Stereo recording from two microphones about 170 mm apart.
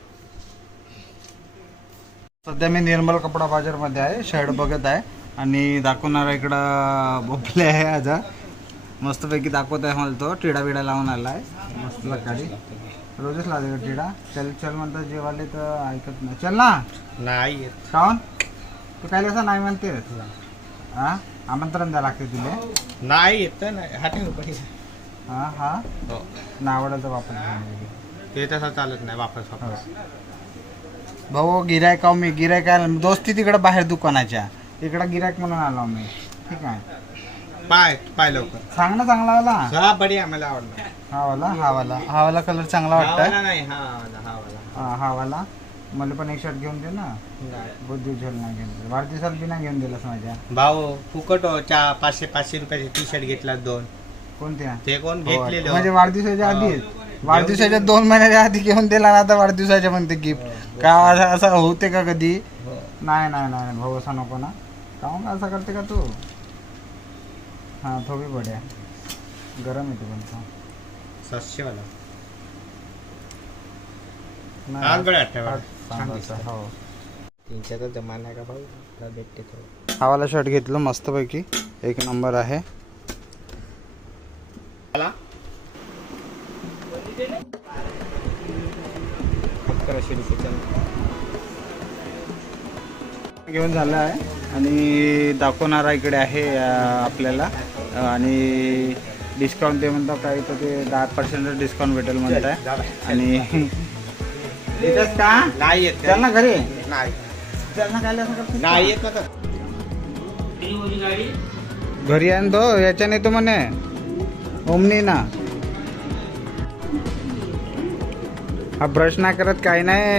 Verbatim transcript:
सध्या मी निर्मल कपडा बाजारमध्ये आहे, शर्ट बघत आहे आणि दाखवणारा इकडं बोपले आहे. आजा मस्तपैकी दाखवत आहे मला, तो टिडा बिडा लावून आला आहे मस्त लकाडी. रोजच लावले का टिडा? चल चल म्हणतात जेवाले तर ऐकत नाही. चल ना नाही काऊन तू काय कसं नाही म्हणते? हां आमंत्रण द्या लागते तुला. नाही येत नाही हाटे. हां हां नावडाचं वापस ते तसं चालत नाही वापस वापस. भाऊ गिरायक आहो मी, गिरायक दोस्ती तिकडे बाहेर दुकानाच्या इकडं गिरायक म्हणून आलो मी. ठीक आहे पाय पाय लवकर सांग ना चांगला वाला. हा बढिया मला आवडला. हा वाला हा वाला हा वाला कलर चांगला वाटतं. नाही हा वाला हा वाला हा हा वाला मला पण एक शर्ट घेऊन दे ना. बहुत दिवस झाले नाही घेऊन. वाढदिवसाला बी नाही घेऊन दिलास माझ्या भाऊ. फुकट चा पाचशे पाचशे रुपयाचे टी शर्ट घेतला दोन. कोणत्या? ते कोण घेतलेले म्हणजे वाढदिवसाच्या आधी. वाढदिवसाच्या दोन महिन्याच्या आधी घेऊन दिला ना, आता वाढदिवसाच्या म्हणते गिफ्ट का? असं होते का कधी? नाही नाही नाही भाऊ असं नको ना. काहून असं करते का तू? हां तो भी बढिया गरम येतो पण तो सातशे वाला हो. तीनशेचा जमाना आहे का भाऊ? भेटते तो हा वाला शर्ट घेतलं मस्तपैकी एक नंबर आहे. अकराशे रुपये घेऊन झालं आहे आणि दाखवणारा इकडे आहे आपल्याला. आणि डिस्काउंट ते म्हणतात काही तर ते दहा पर्सेंट डिस्काउंट भेटेल म्हणत आहे. आणि येतच का? नाही येत. चल ना घरी. नाही चल ना काय नाही येत ना. घरी आण तो याच्याने तो म्हणे ओमनी ना. हा ब्रश नाही करत काही नाही.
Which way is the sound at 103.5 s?
10° left (ahead or behind).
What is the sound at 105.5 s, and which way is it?
Speech, 20° left (ahead or behind).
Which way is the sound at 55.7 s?
Centre (ahead or behind).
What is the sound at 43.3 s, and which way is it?
Speech, 25° left (ahead or behind).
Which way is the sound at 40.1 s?
25° left (ahead or behind).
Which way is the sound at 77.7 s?
20° left (ahead or behind).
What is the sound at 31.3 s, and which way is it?
A man's voice, centre (ahead or behind).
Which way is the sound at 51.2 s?
30° left (ahead or behind).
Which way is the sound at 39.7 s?
25° left (ahead or behind).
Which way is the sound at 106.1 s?
5° left (ahead or behind).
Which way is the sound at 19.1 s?
5° left (ahead or behind).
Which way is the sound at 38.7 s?
Centre (ahead or behind).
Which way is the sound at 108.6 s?
35° left (ahead or behind).